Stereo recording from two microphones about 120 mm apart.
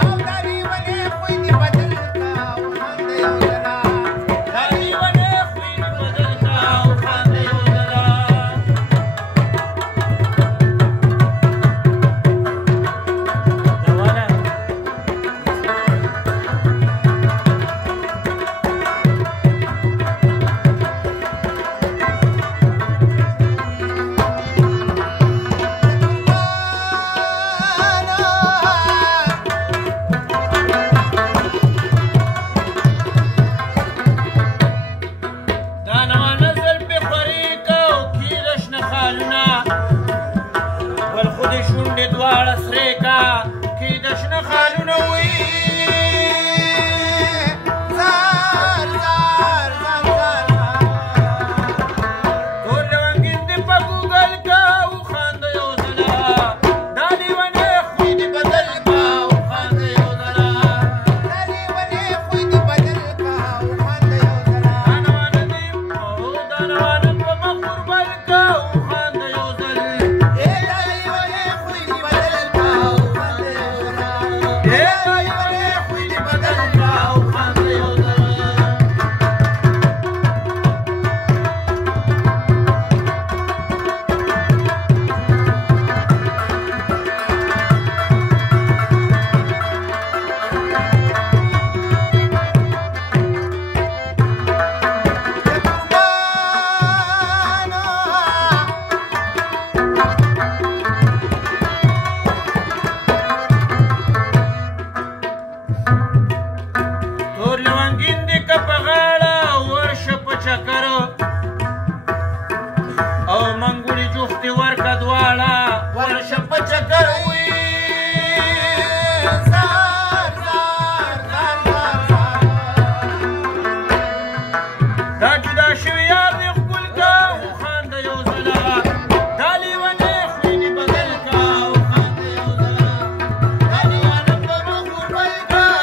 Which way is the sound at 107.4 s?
10° left (ahead or behind).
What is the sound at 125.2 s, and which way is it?
Music, 15° left (ahead or behind).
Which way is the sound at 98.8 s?
Centre (ahead or behind).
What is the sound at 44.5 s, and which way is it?
Music, 25° right (ahead or behind).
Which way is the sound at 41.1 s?
20° left (ahead or behind).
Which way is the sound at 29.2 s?
5° right (ahead or behind).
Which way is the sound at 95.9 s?
25° right (ahead or behind).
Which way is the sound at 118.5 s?
15° right (ahead or behind).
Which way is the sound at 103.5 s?
Centre (ahead or behind).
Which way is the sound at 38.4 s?
15° left (ahead or behind).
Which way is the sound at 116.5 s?
20° right (ahead or behind).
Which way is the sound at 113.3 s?
5° left (ahead or behind).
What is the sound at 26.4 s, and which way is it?
Music, 25° right (ahead or behind).